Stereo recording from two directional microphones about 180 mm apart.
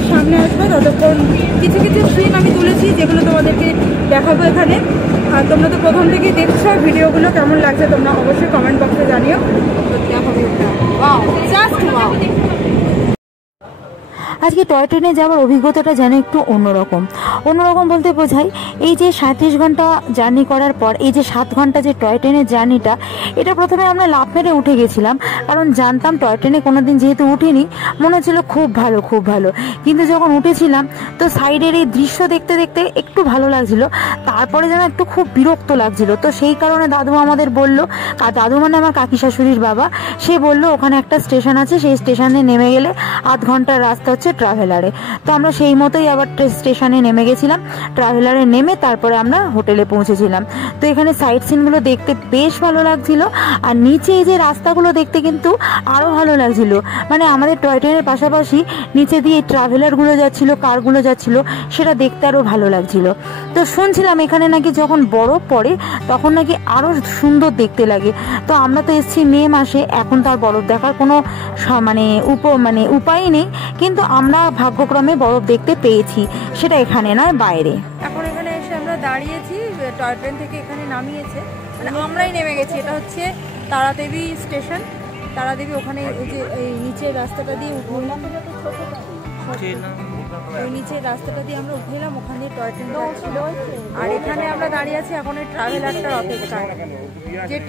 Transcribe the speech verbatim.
সামনে আসবে ততক্ষণ কিছু কিছু সিন আমি তুলেছি যেগুলো তোমাদেরকে দেখাবো এখানে। আর তোমরা তো প্রথম থেকেই দেখছো ভিডিওগুলো, কেমন লাগছে তোমরা অবশ্যই কমেন্ট বক্সে জানিও। আজকে টয় ট্রেনে যাওয়ার অভিজ্ঞতাটা যেন একটু অন্যরকম। অন্যরকম বলতে বোঝাই এই যে সাঁত্রিশ ঘন্টা জার্নি করার পর এই যে সাত ঘন্টা যে টয় ট্রেনের জার্নিটা, এটা প্রথমে আমরা লাফ মেরে উঠে গেছিলাম, কারণ জানতাম টয় ট্রেনে কোনোদিন যেহেতু উঠিনি, মনে হচ্ছিল খুব ভালো খুব ভালো। কিন্তু যখন উঠেছিলাম তো সাইডের এই দৃশ্য দেখতে দেখতে একটু ভালো লাগছিল, তারপরে যেন একটু খুব বিরক্ত লাগছিল। তো সেই কারণে দাদু আমাদের বললো, আর দাদু মানে আমার কাকি শাশুড়ির বাবা, সে বললো ওখানে একটা স্টেশন আছে, সেই স্টেশনে নেমে গেলে আধ ঘন্টার রাস্তা হচ্ছে ট্রাভেলারে। তো আমরা সেই মতোই আবার স্টেশনে নেমে গেছিলাম, ট্রাভেলারে নেমে তারপরে আমরা হোটেলে পৌঁছেছিলাম। তো এখানে সাইট সিনগুলো দেখতে বেশ ভালো লাগছিল, আর নিচে এই যে রাস্তাগুলো দেখতে কিন্তু আরও ভালো লাগছিল। মানে আমাদের টয় ট্রেনের পাশাপাশি নিচে দিয়ে ট্রাভেলারগুলো যাচ্ছিল, কারগুলো যাচ্ছিল, সেটা দেখতে আরও ভালো লাগছিল। তো শুনছিলাম এখানে নাকি যখন বরফ পড়ে তখন নাকি আরও সুন্দর দেখতে লাগে। তো আমরা তো এসেছি মে মাসে, এখন তো আর বরফ দেখার কোনো মানে উপ মানে উপায় নেই, কিন্তু আমরা ভাগ্যক্রমে বরফ দেখতে পেয়েছি, সেটা এখানে নয় বাইরে। এখন এখানে এসে আমরা দাঁড়িয়েছি, টয় ট্রেন থেকে এখানে নামিয়েছে, মানে আমরাই নেমে গেছি। এটা হচ্ছে তারাদেবী স্টেশন, তারাদেবী ওখানে ওই যে এই নিচের রাস্তাটা দিয়ে উঠলাম, ওই নিচের রাস্তাটা দিয়ে আমরা উঠলাম, ওখানে টয় ট্রেন ছিল। আর এখানে আমরা দাঁড়িয়ে আছি এখন এই ট্রাভেলারটার অপেক্ষায়, যে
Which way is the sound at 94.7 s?
Centre (ahead or behind).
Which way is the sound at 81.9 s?
Centre (ahead or behind).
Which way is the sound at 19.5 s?
35° left (ahead or behind).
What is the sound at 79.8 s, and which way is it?
Speech, centre (ahead or behind).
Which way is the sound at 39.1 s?
35° left (ahead or behind).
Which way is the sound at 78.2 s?
Centre (ahead or behind).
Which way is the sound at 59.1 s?
35° left (ahead or behind).